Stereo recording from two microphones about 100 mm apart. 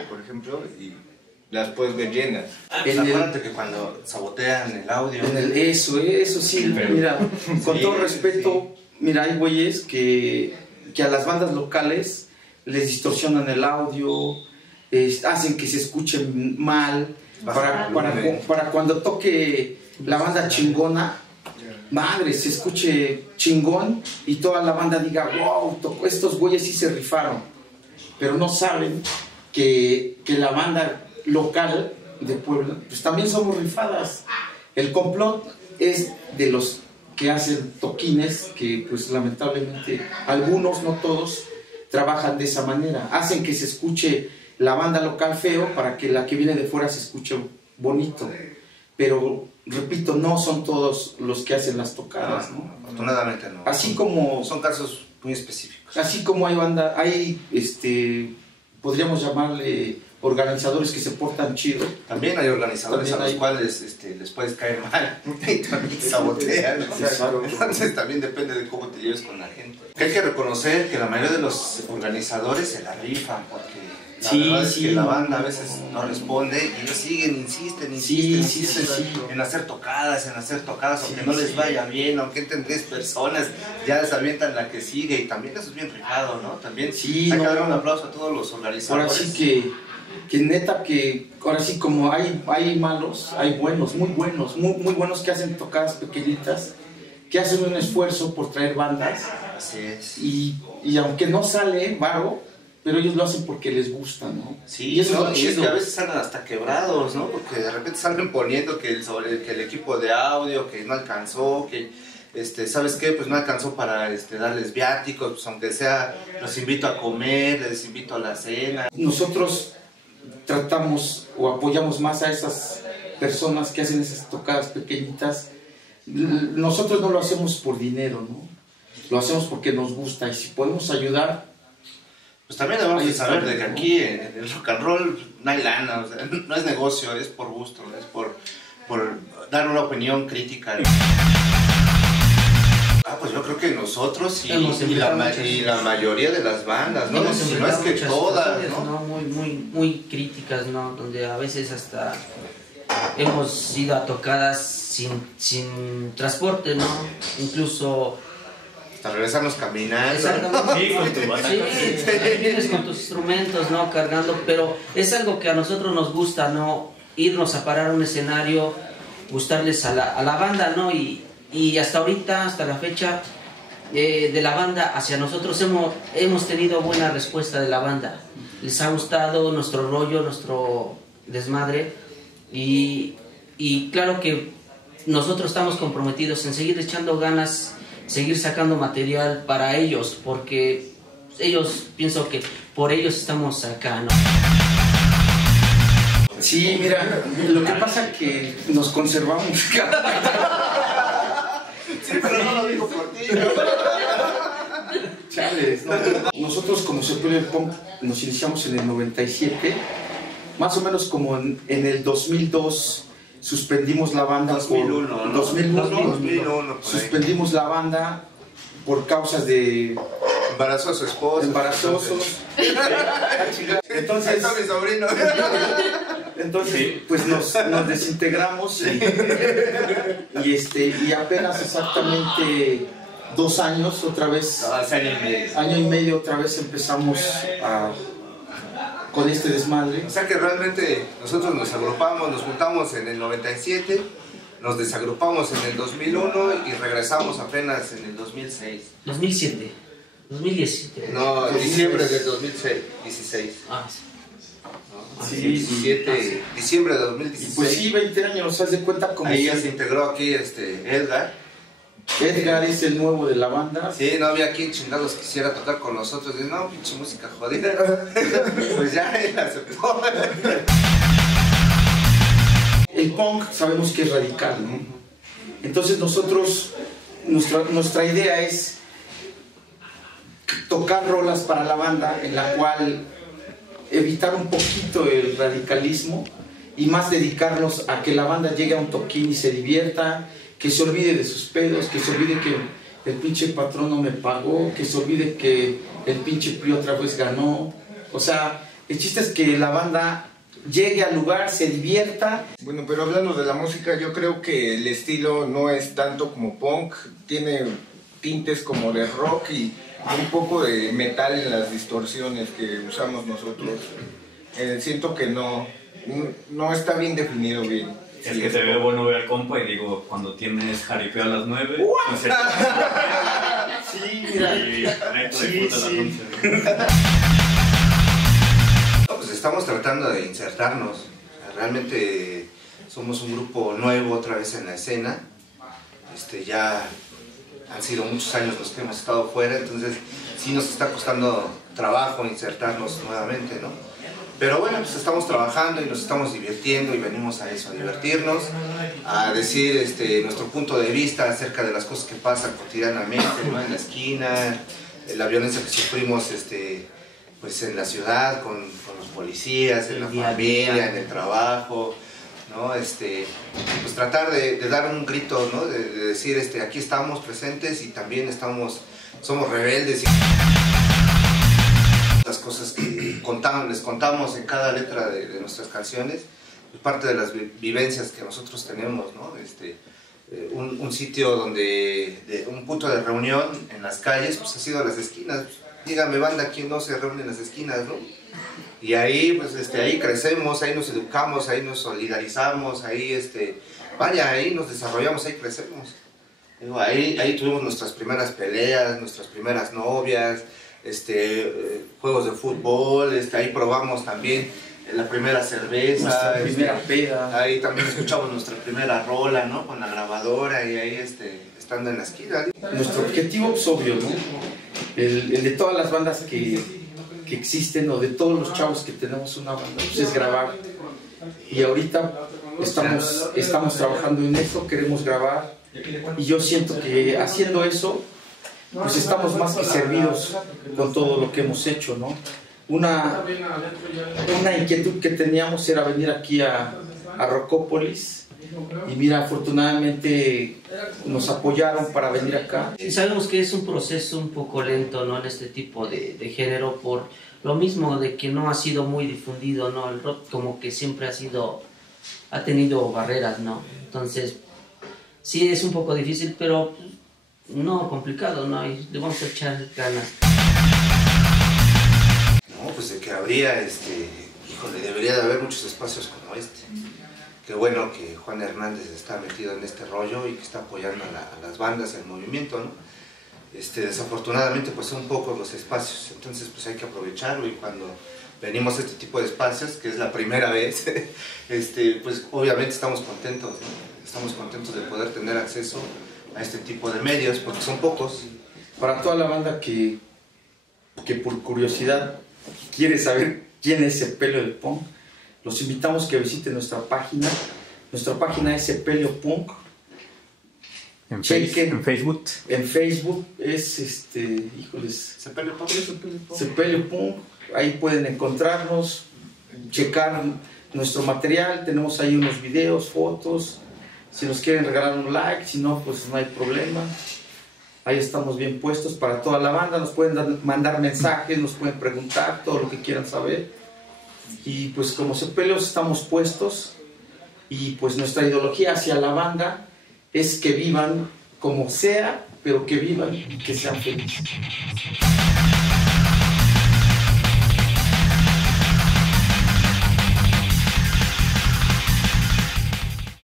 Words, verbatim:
por ejemplo, y las puedes ver llenas. Ah, pues acuérdate el, que cuando sabotean el audio... En el, eso, eso sí, mira, con sí, todo respeto, sí. Mira, hay güeyes que, que a las bandas locales les distorsionan el audio, eh, hacen que se escuchen mal, para, para, para cuando toque la banda chingona, madre, se escuche chingón y toda la banda diga, wow, tocó, estos güeyes sí se rifaron, pero no saben que, que la banda local de Puebla, pues también somos rifadas. El complot es de los que hacen toquines, que pues lamentablemente algunos, no todos, trabajan de esa manera, hacen que se escuche la banda local feo para que la que viene de fuera se escuche bonito, pero repito, no son todos los que hacen las tocadas, ¿no? Afortunadamente no. Así como... Son casos muy específicos. Así como hay banda, hay, este, podríamos llamarle organizadores que se portan chido. También hay organizadores también a los hay... cuales este, les puedes caer mal y también sabotean, ¿no? Claro. Entonces también depende de cómo te lleves con la gente. Hay que reconocer que la mayoría de los organizadores se la rifan porque... La sí, verdad es sí. que la banda a veces no responde y ellos siguen, insisten, insisten, sí, insisten sí, sí, sí. en hacer tocadas, en hacer tocadas, aunque sí, no les sí. vaya bien, aunque entren tres personas, ya les avientan la que sigue y también eso es bien rifado, ¿no? También sí, hay no, que dar un aplauso a todos los organizadores. Ahora sí que, que neta que, ahora sí como hay, hay malos, hay buenos, muy buenos, muy, muy buenos que hacen tocadas pequeñitas, que hacen un esfuerzo por traer bandas. Así es. Y, y aunque no sale varo, pero ellos lo hacen porque les gusta, ¿no? Sí, y eso no, es y es que a veces salen hasta quebrados, ¿no? Porque de repente salen poniendo que el, sobre, que el equipo de audio, que no alcanzó, que, este, ¿sabes qué? Pues no alcanzó para este, darles viáticos, pues aunque sea, los invito a comer, les invito a la cena. Nosotros tratamos o apoyamos más a esas personas que hacen esas tocadas pequeñitas. Nosotros no lo hacemos por dinero, ¿no? Lo hacemos porque nos gusta y si podemos ayudar... Pues también debemos de saber de que aquí en el rock and roll no hay lana, o sea, no es negocio, es por gusto, es por, por dar una opinión crítica. Ah, pues yo creo que nosotros y, y, la, y la mayoría de las bandas, ¿no? No, si no es que todas, ¿no? ¿no? Muy, muy, muy críticas, ¿no? Donde a veces hasta hemos ido a tocadas sin, sin transporte, ¿no? Incluso... Hasta regresarnos caminando. Sí, con tu banda. Sí, vienes con tus instrumentos, ¿no? Cargando, pero es algo que a nosotros nos gusta, ¿no? Irnos a parar a un escenario, gustarles a la, a la banda, ¿no? Y, y hasta ahorita, hasta la fecha, eh, de la banda hacia nosotros hemos, hemos tenido buena respuesta de la banda. Les ha gustado nuestro rollo, nuestro desmadre. Y, y claro que nosotros estamos comprometidos en seguir echando ganas, seguir sacando material para ellos, porque ellos, pienso que por ellos estamos acá, ¿no? Sí, mira, lo que pasa es que nos conservamos. Sí, pero no lo digo por ti. Chales, no. Nosotros como Sepultura Punk nos iniciamos en el noventa y siete, más o menos como en, en el dos mil dos. Suspendimos la banda dos mil uno, por, ¿no? dos mil uno, dos mil uno suspendimos la banda por causas de embarazo a su esposa, embarazosos. Entonces, mi sobrino. Entonces, sí. pues nos, nos desintegramos y, y este y apenas exactamente dos años otra vez, no, año y medio, año y medio otra vez empezamos a con este desmadre. O sea que realmente nosotros nos agrupamos, nos juntamos en el noventa y siete, nos desagrupamos en el dos mil uno y regresamos apenas en el dos mil seis. dos mil siete, dos mil diecisiete. No, en diciembre del dos mil dieciséis. Ah, sí. No, sí, diecisiete, sí. Diciembre de dos mil dieciséis. Y pues sí, veinte años, haz de cuenta como... Ahí ya se integró aquí este Edgar. Edgar es el nuevo de la banda. Sí, no había quien chingados quisiera tocar con nosotros. Dice, no, pinche música jodida. Pues ya él aceptó. El punk sabemos que es radical, ¿no? Entonces nosotros, nuestra, nuestra idea es tocar rolas para la banda en la cual evitar un poquito el radicalismo y más dedicarnos a que la banda llegue a un toquín y se divierta, que se olvide de sus pedos, que se olvide que el pinche patrón no me pagó, que se olvide que el pinche P R I otra vez ganó. O sea, el chiste es que la banda llegue al lugar, se divierta. Bueno, pero hablando de la música, yo creo que el estilo no es tanto como punk, tiene tintes como de rock y un poco de metal en las distorsiones que usamos nosotros. Eh, siento que no, no está bien definido bien. Es que se ve bueno ver al compa y digo, cuando tienes jaripeo a las nueve, no sé. Sí, mira. Sí, sí. No, pues estamos tratando de insertarnos. O sea, realmente somos un grupo nuevo otra vez en la escena. Este, ya han sido muchos años los que hemos estado fuera, entonces sí nos está costando trabajo insertarnos nuevamente, ¿no? Pero bueno, pues estamos trabajando y nos estamos divirtiendo y venimos a eso, a divertirnos, a decir este, nuestro punto de vista acerca de las cosas que pasan cotidianamente, ¿no? En la esquina, la violencia que sufrimos este, pues en la ciudad, con, con los policías, en la familia, en el trabajo, ¿no? Este, pues tratar de, de dar un grito, ¿no? De, de decir, este, aquí estamos presentes y también estamos, somos rebeldes. Y las cosas que contamos, les contamos en cada letra de, de nuestras canciones, es parte de las vivencias que nosotros tenemos, ¿no? Este, eh, un, un sitio donde, de, un punto de reunión en las calles, pues ha sido las esquinas. Dígame, banda, ¿quién no se reúne en las esquinas, no? Y ahí, pues, este, ahí crecemos, ahí nos educamos, ahí nos solidarizamos, ahí, este, vaya, ahí nos desarrollamos, ahí crecemos. Digo, ahí, ahí tuvimos nuestras primeras peleas, nuestras primeras novias, este, eh, juegos de fútbol, este, ahí probamos también la primera cerveza, nuestra primera este, peda. Ahí también escuchamos nuestra primera rola, ¿no? Con la grabadora y ahí, este, estando en la esquina. Nuestro objetivo es obvio, ¿no? El, el de todas las bandas que, que existen o de todos los chavos que tenemos una banda, pues es grabar. Y ahorita estamos, estamos trabajando en eso, queremos grabar y yo siento que haciendo eso pues estamos más que servidos con todo lo que hemos hecho, ¿no? Una, una inquietud que teníamos era venir aquí a, a Rockópolis y mira, afortunadamente nos apoyaron para venir acá. Sabemos que es un proceso un poco lento, ¿no? En este tipo de, de género, por lo mismo de que no ha sido muy difundido, ¿no? El rock como que siempre ha sido, ha tenido barreras, ¿no? Entonces, sí es un poco difícil, pero no complicado, ¿no? Y le vamos a echar ganas. No, pues de que habría, este, híjole, debería de haber muchos espacios como este. Qué bueno que Juan Hernández está metido en este rollo y que está apoyando a, la, a las bandas, el movimiento, ¿no? Este, desafortunadamente pues son pocos los espacios, entonces pues hay que aprovecharlo y cuando venimos a este tipo de espacios, que es la primera vez, este, pues obviamente estamos contentos, ¿no? Estamos contentos de poder tener acceso a este tipo de medios, porque son pocos. Para toda la banda que, que por curiosidad quiere saber quién es Sepelio del Punk, los invitamos que visiten nuestra página. Nuestra página es Sepelio Punk. En, face, en Facebook. En Facebook es, este, híjoles, Sepelio Punk. Sepelio Punk. Ahí pueden encontrarnos, checar nuestro material. Tenemos ahí unos videos, fotos. Si nos quieren regalar un like, si no, pues no hay problema. Ahí estamos bien puestos para toda la banda. Nos pueden dar, mandar mensajes, nos pueden preguntar todo lo que quieran saber. Y pues como Sepelios estamos puestos. Y pues nuestra ideología hacia la banda es que vivan como sea, pero que vivan y que sean felices.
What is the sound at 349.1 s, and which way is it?
A man's voice, centre (ahead or behind).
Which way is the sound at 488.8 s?
20° right (ahead or behind).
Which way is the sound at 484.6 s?
Centre (ahead or behind).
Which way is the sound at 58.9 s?
20° right (ahead or behind).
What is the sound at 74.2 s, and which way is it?
A man's voice, 15° right (ahead or behind).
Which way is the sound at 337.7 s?
Centre (ahead or behind).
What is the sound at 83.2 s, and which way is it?
A man's voice, 5° right (ahead or behind).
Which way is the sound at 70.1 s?
Centre (ahead or behind).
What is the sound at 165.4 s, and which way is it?
Speech, 10° left (ahead or behind).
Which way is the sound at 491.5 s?
20° right (ahead or behind).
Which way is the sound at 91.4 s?
15° right (ahead or behind).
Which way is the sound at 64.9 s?
Centre (ahead or behind).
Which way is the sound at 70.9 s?
Centre (ahead or behind).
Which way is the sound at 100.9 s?
15° right (ahead or behind).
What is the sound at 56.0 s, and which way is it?
Speech, 15° right (ahead or behind).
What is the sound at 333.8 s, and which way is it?
A man's voice, centre (ahead or behind).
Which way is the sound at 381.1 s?
5° left (ahead or behind).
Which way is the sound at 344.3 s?
Centre (ahead or behind).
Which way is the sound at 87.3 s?
Centre (ahead or behind).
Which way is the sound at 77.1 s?
Centre (ahead or behind).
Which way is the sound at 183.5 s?
10° left (ahead or behind).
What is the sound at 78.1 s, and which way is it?
A man's voice, 20° right (ahead or behind).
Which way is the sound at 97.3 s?
15° right (ahead or behind).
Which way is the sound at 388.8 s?
Centre (ahead or behind).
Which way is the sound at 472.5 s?
10° left (ahead or behind).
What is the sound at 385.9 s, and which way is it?
Speech, 5° left (ahead or behind).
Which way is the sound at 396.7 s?
Centre (ahead or behind).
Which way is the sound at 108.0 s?
Centre (ahead or behind).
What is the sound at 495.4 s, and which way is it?
Speech, 20° right (ahead or behind).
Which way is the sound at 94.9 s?
20° right (ahead or behind).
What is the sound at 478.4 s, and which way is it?
Speech, 5° left (ahead or behind).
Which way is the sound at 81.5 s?
5° right (ahead or behind).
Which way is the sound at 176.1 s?
10° left (ahead or behind).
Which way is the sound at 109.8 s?
Centre (ahead or behind).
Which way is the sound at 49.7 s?
15° right (ahead or behind).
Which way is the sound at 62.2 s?
Centre (ahead or behind).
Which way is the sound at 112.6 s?
Centre (ahead or behind).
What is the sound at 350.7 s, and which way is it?
A man's voice, centre (ahead or behind).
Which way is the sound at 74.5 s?
5° right (ahead or behind).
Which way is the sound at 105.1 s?
5° right (ahead or behind).